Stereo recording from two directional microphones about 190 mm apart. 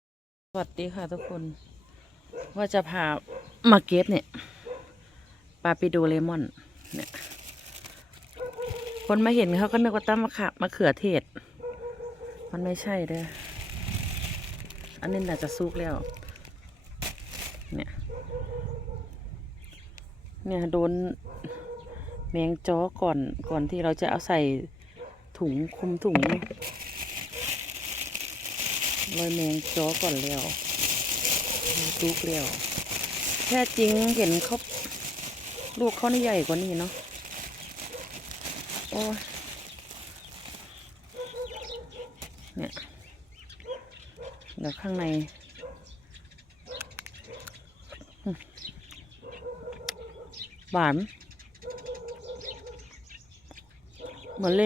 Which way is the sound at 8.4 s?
30° right (ahead or behind).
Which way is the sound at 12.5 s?
5° right (ahead or behind).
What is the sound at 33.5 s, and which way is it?
Speech, centre (ahead or behind).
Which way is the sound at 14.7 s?
Centre (ahead or behind).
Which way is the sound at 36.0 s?
Centre (ahead or behind).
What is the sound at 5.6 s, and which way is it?
Speech, centre (ahead or behind).